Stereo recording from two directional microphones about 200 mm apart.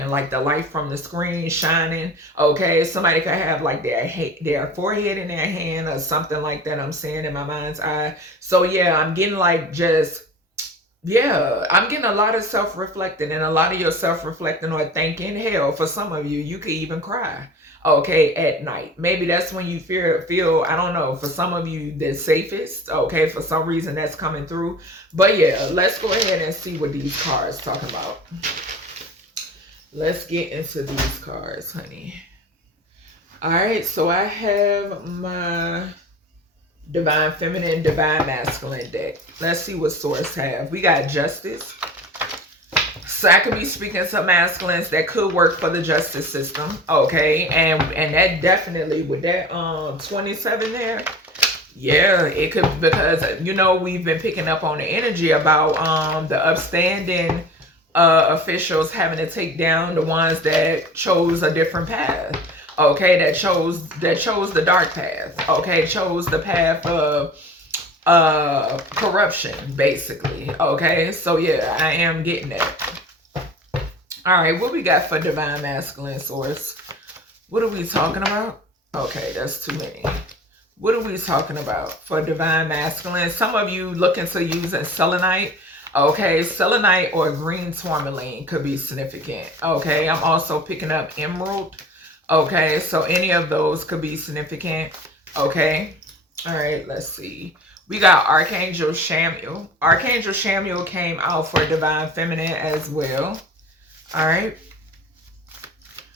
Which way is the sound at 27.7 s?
25° right (ahead or behind).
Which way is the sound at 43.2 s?
10° right (ahead or behind).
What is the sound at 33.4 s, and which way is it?
Speech, 35° right (ahead or behind).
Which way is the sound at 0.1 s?
10° right (ahead or behind).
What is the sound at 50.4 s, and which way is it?
Speech, 10° right (ahead or behind).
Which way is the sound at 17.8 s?
15° right (ahead or behind).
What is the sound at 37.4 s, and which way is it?
Speech, 20° right (ahead or behind).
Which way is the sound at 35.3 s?
35° right (ahead or behind).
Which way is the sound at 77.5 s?
10° right (ahead or behind).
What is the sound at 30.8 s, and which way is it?
Speech, 40° right (ahead or behind).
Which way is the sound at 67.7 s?
10° right (ahead or behind).